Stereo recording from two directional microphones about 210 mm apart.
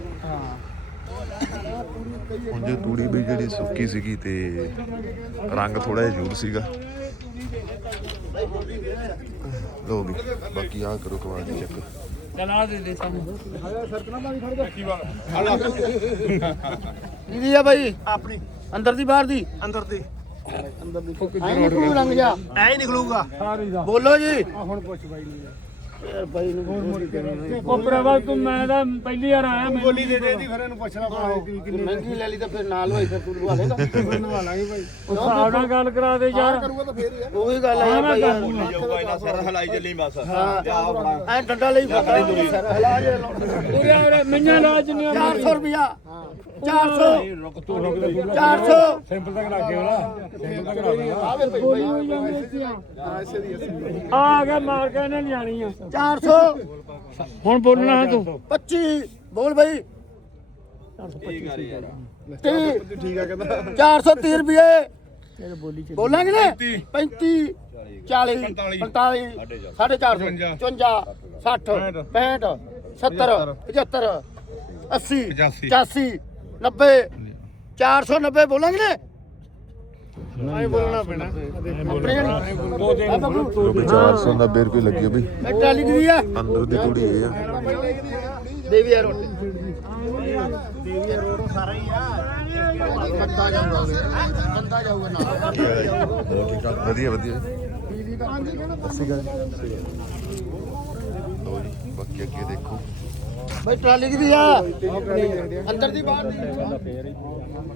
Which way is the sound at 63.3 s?
Centre (ahead or behind).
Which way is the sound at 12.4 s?
35° left (ahead or behind).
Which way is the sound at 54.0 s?
Centre (ahead or behind).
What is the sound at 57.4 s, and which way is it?
Speech, 40° left (ahead or behind).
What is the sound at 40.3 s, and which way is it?
A man's voice, centre (ahead or behind).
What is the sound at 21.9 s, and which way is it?
A man's voice, centre (ahead or behind).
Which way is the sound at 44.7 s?
25° right (ahead or behind).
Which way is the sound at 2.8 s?
15° right (ahead or behind).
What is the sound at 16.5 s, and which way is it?
A man's voice, 55° left (ahead or behind).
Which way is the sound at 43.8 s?
50° right (ahead or behind).